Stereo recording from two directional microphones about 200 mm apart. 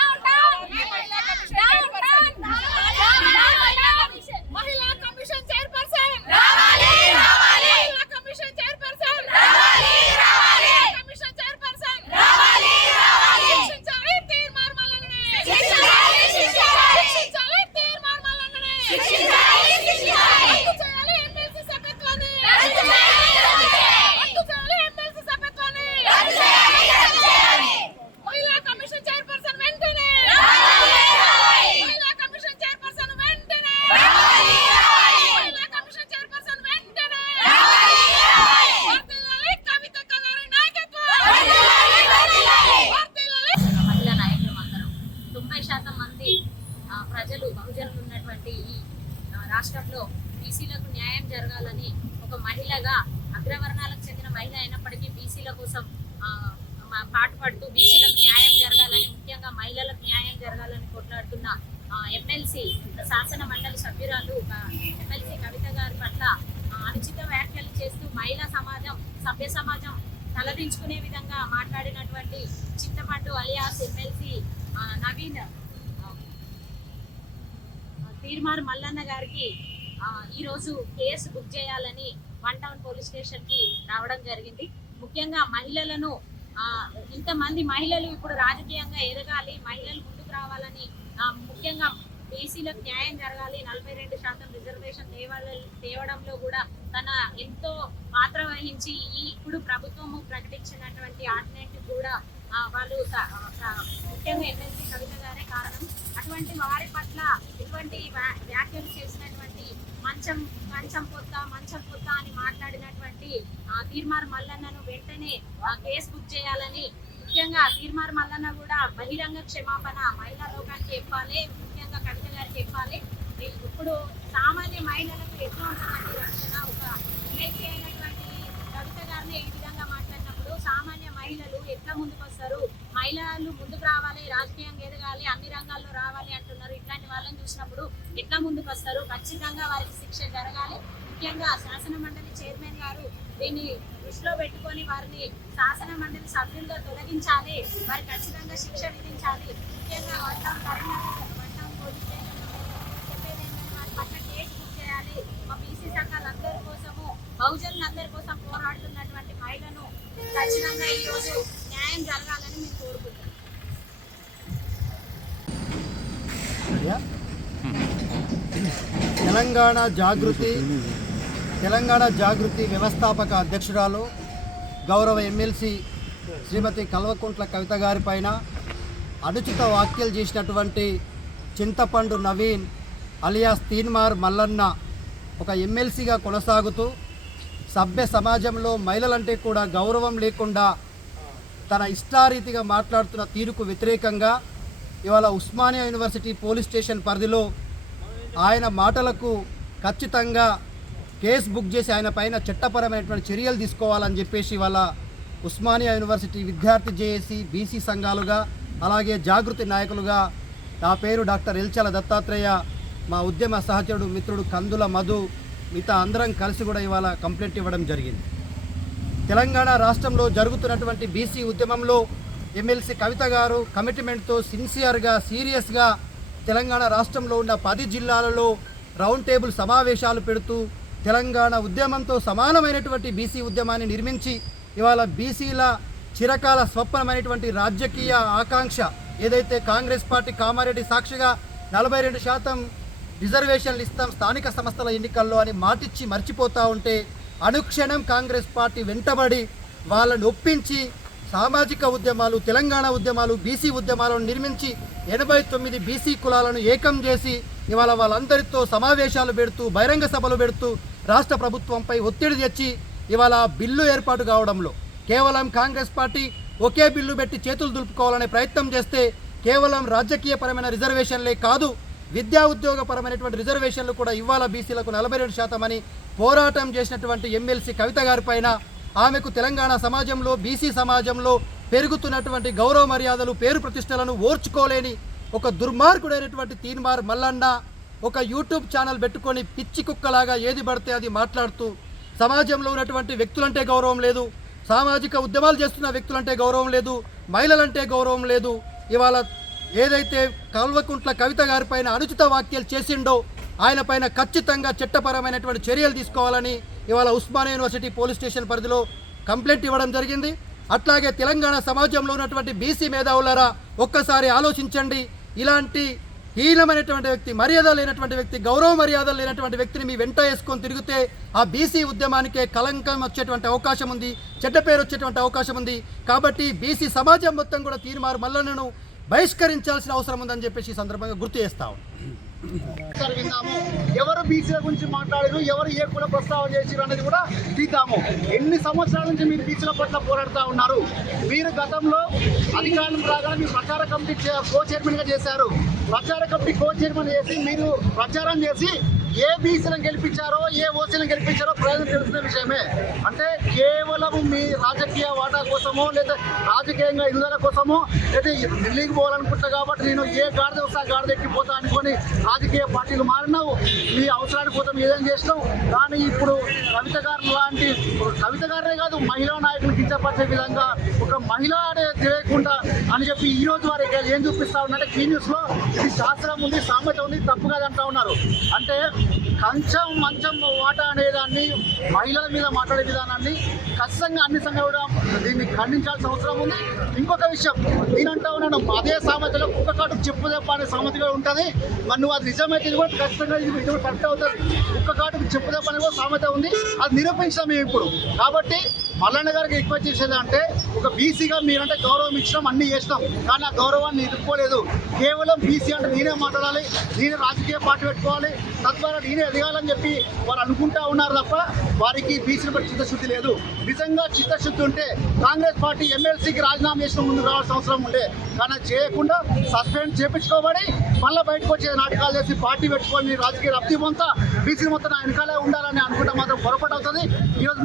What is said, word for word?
ప్రజలు బహుజనులు ఉన్నటువంటి ఈ రాష్ట్రంలో బీసీలకు న్యాయం జరగాలని ఒక మహిళగా అగ్రవర్ణాలకు చెందిన మహిళ అయినప్పటికీ బీసీల కోసం పాటుపడుతూ బీసీలకు న్యాయం జరగాలని, ముఖ్యంగా మహిళలకు న్యాయం జరగాలని కొట్లాడుతున్న ఎమ్మెల్సీ శాసన మండలి సభ్యురాలు ఎమ్మెల్సీ కవిత గారి పట్ల అనుచిత వ్యాఖ్యలు చేస్తూ మహిళా సమాజం సభ్య సమాజం తలదించుకునే విధంగా మాట్లాడినటువంటి చింతపండు అలియాస్ ఎమ్మెల్సీ నవీన్ తీర్మార్ మల్లన్న గారికి ఈరోజు కేసు బుక్ చేయాలని వన్ టౌన్ పోలీస్ స్టేషన్కి రావడం జరిగింది. ముఖ్యంగా మహిళలను ఇంతమంది మహిళలు ఇప్పుడు రాజకీయంగా ఎదగాలి, మహిళలు ముందుకు రావాలని, ముఖ్యంగా బీసీలకు న్యాయం జరగాలి, నలభై రెండు శాతం రిజర్వేషన్ తేవడంలో కూడా తన ఎంతో పాత్ర వహించి ఈ ఇప్పుడు ప్రభుత్వము ప్రకటించినటువంటి ఆర్డినెన్స్ కూడా వాళ్ళు ముఖ్యంగా ఎమ్మెల్సీ కవిత గారే కారణం. అటువంటి వారి పట్ల ఇటువంటి వ్యాఖ్యలు చేసినటువంటి మంచం మంచం పొత్త మంచం పొత్త అని మాట్లాడినటువంటి తీర్మార్ మల్లన్నను వెంటనే కేసు బుక్ చేయాలని, ముఖ్యంగా తీర్మార్ మల్లన్న కూడా బహిరంగ క్షమాపణ మహిళా లోకానికి చెప్పాలి, ముఖ్యంగా కవిత గారికి చెప్పాలి. ఇప్పుడు సామాన్య మహిళలకు ఎట్లా ఉంటుందండి రక్షణ? ఒక ఎమ్మెల్సీ అయినటువంటి కవిత గారిని ఈ విధంగా మాట్లాడినప్పుడు సామాన్య మహిళలు ఎట్లా ముందుకు వస్తారు? మహిళలు ముందుకు రావాలి, రాజకీయంగా ఎదగాలి, అన్ని రంగాల్లో రావాలి అంటున్నారు. ఇట్లాంటి వాళ్ళని చూసినప్పుడు ఎట్లా ముందుకు వస్తారు? ఖచ్చితంగా వారికి శిక్ష జరగాలి. ముఖ్యంగా శాసన మండలి చైర్మన్ గారు దీన్ని దృష్టిలో పెట్టుకొని వారిని శాసన మండలి సభ్యులుగా తొలగించాలి, వారికి ఖచ్చితంగా శిక్ష విధించాలి. ముఖ్యంగా వడ్డం కరీంనగర్ వడ్డం పోలీస్ స్టేషన్ చెప్పేది ఏంటంటే వారి పట్ల కేసు బుక్ చేయాలి. మా బీసీ సంఘాలందరి కోసము బహుజనులందరి కోసం పోరాడుతున్నటువంటి మహిళను ఖచ్చితంగా ఈరోజు న్యాయం జరగాలని మేము కోరుకుంటున్నాం. తెలంగాణ జాగృతి తెలంగాణ జాగృతి వ్యవస్థాపక అధ్యక్షురాలు గౌరవ ఎమ్మెల్సీ శ్రీమతి కల్వకుంట్ల కవిత గారి పైన అనుచిత వ్యాఖ్యలు చేసినటువంటి చింతపండు నవీన్ అలియాస్ తీన్మార్ మల్లన్న ఒక ఎమ్మెల్సీగా కొనసాగుతూ సభ్య సమాజంలో మహిళలంటే కూడా గౌరవం లేకుండా తన ఇష్టారీతిగా మాట్లాడుతున్న తీరుకు వ్యతిరేకంగా ఇవాళ ఉస్మానియా యూనివర్సిటీ పోలీస్ స్టేషన్ పరిధిలో ఆయన మాటలకు ఖచ్చితంగా కేసు బుక్ చేసి ఆయన పైన చట్టపరమైనటువంటి చర్యలు తీసుకోవాలని చెప్పేసి ఇవాళ ఉస్మానియా యూనివర్సిటీ విద్యార్థి జేఏసీ బీసీ సంఘాలుగా అలాగే జాగృతి నాయకులుగా నా పేరు డాక్టర్ ఎల్చల దత్తాత్రేయ, మా ఉద్యమ సహచరుడు మిత్రుడు కందుల మధు మిగతా అందరం కలిసి కూడా ఇవాళ కంప్లైంట్ ఇవ్వడం జరిగింది. తెలంగాణ రాష్ట్రంలో జరుగుతున్నటువంటి బీసీ ఉద్యమంలో ఎమ్మెల్సీ కవిత గారు కమిట్మెంట్తో సిన్సియర్గా సీరియస్గా తెలంగాణ రాష్ట్రంలో ఉన్న పది జిల్లాలలో రౌండ్ టేబుల్ సమావేశాలు పెడుతూ తెలంగాణ ఉద్యమంతో సమానమైనటువంటి బీసీ ఉద్యమాన్ని నిర్మించి ఇవాళ బీసీల చిరకాల స్వప్నమైనటువంటి రాజకీయ ఆకాంక్ష ఏదైతే కాంగ్రెస్ పార్టీ కామారెడ్డి సాక్షిగా నలభై రెండు శాతం రిజర్వేషన్లు ఇస్తాం స్థానిక సంస్థల ఎన్నికల్లో అని మాటిచ్చి మర్చిపోతూ ఉంటే అనుక్షణం కాంగ్రెస్ పార్టీ వెంటబడి వాళ్ళని ఒప్పించి సామాజిక ఉద్యమాలు తెలంగాణ ఉద్యమాలు బీసీ ఉద్యమాలను నిర్మించి ఎనభై తొమ్మిది బీసీ కులాలను ఏకం చేసి ఇవాళ వాళ్ళందరితో సమావేశాలు పెడుతూ బహిరంగ సభలు పెడుతూ రాష్ట్ర ప్రభుత్వంపై ఒత్తిడి తెచ్చి ఇవాళ బిల్లు ఏర్పాటు కావడంలో కేవలం కాంగ్రెస్ పార్టీ ఒకే బిల్లు పెట్టి చేతులు దులుపుకోవాలనే ప్రయత్నం చేస్తే కేవలం రాజకీయపరమైన రిజర్వేషన్లే కాదు విద్యా ఉద్యోగపరమైనటువంటి రిజర్వేషన్లు కూడా ఇవాళ బీసీలకు నలభై రెండు శాతం అని పోరాటం చేసినటువంటి ఎమ్మెల్సీ కవిత గారి పైన ఆమెకు తెలంగాణ సమాజంలో బీసీ సమాజంలో పెరుగుతున్నటువంటి గౌరవ మర్యాదలు పేరు ప్రతిష్టలను ఓర్చుకోలేని ఒక దుర్మార్గుడైనటువంటి తీన్మార్ మల్లన్న ఒక యూట్యూబ్ ఛానల్ పెట్టుకొని పిచ్చి కుక్కలాగా ఏది పడితే అది మాట్లాడుతూ సమాజంలో ఉన్నటువంటి వ్యక్తులంటే గౌరవం లేదు, సామాజిక ఉద్యమాలు చేస్తున్న వ్యక్తులంటే గౌరవం లేదు, మహిళలంటే గౌరవం లేదు. ఇవాళ ఏదైతే కల్వకుంట్ల కవిత గారి పైన అనుచిత వ్యాఖ్యలు చేసిండో ఆయన పైన ఖచ్చితంగా చట్టపరమైనటువంటి చర్యలు తీసుకోవాలని ఇవాళ ఉస్మానియా యూనివర్సిటీ పోలీస్ స్టేషన్ పరిధిలో కంప్లైంట్ ఇవ్వడం జరిగింది. అట్లాగే తెలంగాణ సమాజంలో ఉన్నటువంటి బీసీ మేధావులారా ఒక్కసారి ఆలోచించండి. ఇలాంటి హీనమైనటువంటి వ్యక్తి, మర్యాద లేనటువంటి వ్యక్తి, గౌరవ మర్యాదలు లేనటువంటి వ్యక్తిని మీ వెంట వేసుకొని తిరిగితే ఆ బీసీ ఉద్యమానికే కలంకం వచ్చేటువంటి అవకాశం ఉంది, చెడ్డ పేరు వచ్చేటువంటి అవకాశం ఉంది. కాబట్టి బీసీ సమాజం మొత్తం కూడా తీన్మార్ మల్లన్నను బహిష్కరించాల్సిన అవసరం ఉందని చెప్పేసి ఈ సందర్భంగా గుర్తు చేస్తాం. ఎవరు బీసీల గురించి మాట్లాడారు, ఎవరు ఏ కుల ప్రస్తావన చేసారు అనేది కూడా తీద్దాము. ఎన్ని సంవత్సరాల నుంచి మీరు బీసీల పట్ల పోరాడుతూ ఉన్నారు. మీరు గతంలో అధికారం రాగానే మీరు ప్రచార కమిటీ కో చైర్మన్ గా చేశారు. ప్రచార కమిటీ కో చైర్మన్ చేసి మీరు ప్రచారం చేసి ఏ బీసీలను గెలిపించారో ఏ ఓసీలను గెలిపించారో ప్రజలకు తెలిసిన విషయమే. అంటే కేవలం మీ రాజకీయ వాటా కోసమో లేదా రాజకీయంగా ఎదుగుదల కోసమో లేదా ఢిల్లీకి పోవాలనుకుంటా కాబట్టి నేను ఏ గాడిద వస్తా గాడిద ఎక్కిపోతా అనుకొని రాజకీయ పార్టీలు మారినావు, మీ అవసరానికి కోసం ఏదైనా చేసినావు. కానీ ఇప్పుడు కవిత గారు లాంటి కవిత గారే కాదు మహిళా నాయకులు కించపరిచే విధంగా ఒక మహిళ తెలియకుండా అని చెప్పి ఈ రోజు వారికి ఏం చూపిస్తా ఉన్నారంటే కీ న్యూస్ లో ఇది శాస్త్రం ఉంది, సామెత ఉంది, తప్పు కాదంటా ఉన్నారు. అంటే కంచం మంచం వాటా అనేదాన్ని మహిళల మీద మాట్లాడే విధానాన్ని ఖచ్చితంగా అన్ని సంఘాలు కూడా దీన్ని ఖండించాల్సిన అవసరం ఉంది. ఇంకొక విషయం నేనంటా ఉన్నాను, అదే సామెతలో కుక్క కాటు చెప్పు దెబ్బ అనే సామెతగా ఉంటుంది. మరి నువ్వు అది నిజమైతే కూడా ఖచ్చితంగా ఇది కరెక్ట్ అవుతుంది. కుక్క కాటుకు చెప్పు దెబ్బ అనే కూడా సామెత ఉంది, అది నిరూపించాం మేము ఇప్పుడు. కాబట్టి మల్లన్న గారికి ఎక్కువ చేసేది అంటే ఒక బీసీగా మీరంటే గౌరవం ఇచ్చినాం, అన్నీ చేసినాం, కానీ ఆ గౌరవాన్ని ఎదుర్కోలేదు. కేవలం బీసీ అంటే నేనే మాట్లాడాలి, నేనే రాజకీయ పార్టీ పెట్టుకోవాలి, తద్వారా నేనే ఎదగాలని చెప్పి వారు అనుకుంటా ఉన్నారు తప్ప వారికి బీసీల పట్ల చిత్తశుద్ధి లేదు. నిజంగా చిత్తశుద్ధి ఉంటే కాంగ్రెస్ పార్టీ ఎమ్మెల్సీకి రాజీనామా చేసిన ముందు రావాల్సిన అవసరం ఉండే, కానీ చేయకుండా సస్పెండ్ చేయించుకోబడి మళ్ళీ బయటకు వచ్చే నాటకాలు చేసి పార్టీ పెట్టుకొని రాజకీయ లబ్ధి పొందుతా బీసీ మొత్తం వెనకాలే ఉండాలని అనుకుంటే మాత్రం పొరపాటు అవుతుంది. ఈరోజు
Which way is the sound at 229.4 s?
5° left (ahead or behind).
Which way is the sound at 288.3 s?
Centre (ahead or behind).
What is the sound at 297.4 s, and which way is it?
Speech, 25° left (ahead or behind).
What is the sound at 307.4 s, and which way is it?
Speech, 25° left (ahead or behind).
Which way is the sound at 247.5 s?
Centre (ahead or behind).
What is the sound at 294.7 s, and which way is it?
Speech, 25° left (ahead or behind).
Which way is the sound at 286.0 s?
20° left (ahead or behind).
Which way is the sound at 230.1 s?
5° left (ahead or behind).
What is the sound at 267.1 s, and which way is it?
A man's voice, 25° left (ahead or behind).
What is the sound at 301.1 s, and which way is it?
Speech, 25° left (ahead or behind).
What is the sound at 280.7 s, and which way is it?
A man's voice, 5° left (ahead or behind).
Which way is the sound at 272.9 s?
5° left (ahead or behind).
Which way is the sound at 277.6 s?
25° left (ahead or behind).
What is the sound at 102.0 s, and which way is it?
A woman's voice, centre (ahead or behind).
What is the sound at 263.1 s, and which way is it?
A man's voice, centre (ahead or behind).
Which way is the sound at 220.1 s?
25° left (ahead or behind).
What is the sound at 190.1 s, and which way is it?
A man's voice, 25° left (ahead or behind).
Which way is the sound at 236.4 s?
25° left (ahead or behind).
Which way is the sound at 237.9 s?
25° left (ahead or behind).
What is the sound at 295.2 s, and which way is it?
A man's voice, 5° left (ahead or behind).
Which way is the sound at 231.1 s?
25° left (ahead or behind).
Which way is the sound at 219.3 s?
5° left (ahead or behind).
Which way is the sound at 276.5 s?
5° left (ahead or behind).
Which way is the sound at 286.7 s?
5° left (ahead or behind).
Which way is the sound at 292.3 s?
25° left (ahead or behind).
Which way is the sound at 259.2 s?
Centre (ahead or behind).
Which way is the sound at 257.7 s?
Centre (ahead or behind).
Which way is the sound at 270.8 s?
25° left (ahead or behind).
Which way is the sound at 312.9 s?
5° left (ahead or behind).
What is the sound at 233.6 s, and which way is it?
Speech, 25° left (ahead or behind).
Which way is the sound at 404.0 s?
Centre (ahead or behind).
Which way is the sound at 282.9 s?
25° left (ahead or behind).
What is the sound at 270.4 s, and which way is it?
A man's voice, 5° left (ahead or behind).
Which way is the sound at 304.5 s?
25° left (ahead or behind).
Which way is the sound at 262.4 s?
25° left (ahead or behind).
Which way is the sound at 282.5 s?
Centre (ahead or behind).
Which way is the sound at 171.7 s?
20° left (ahead or behind).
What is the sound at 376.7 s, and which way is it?
A man's voice, 5° left (ahead or behind).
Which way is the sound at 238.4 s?
5° left (ahead or behind).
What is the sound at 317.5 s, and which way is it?
A man's voice, 25° left (ahead or behind).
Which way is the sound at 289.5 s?
25° left (ahead or behind).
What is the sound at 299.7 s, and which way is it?
Speech, 25° left (ahead or behind).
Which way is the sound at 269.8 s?
Centre (ahead or behind).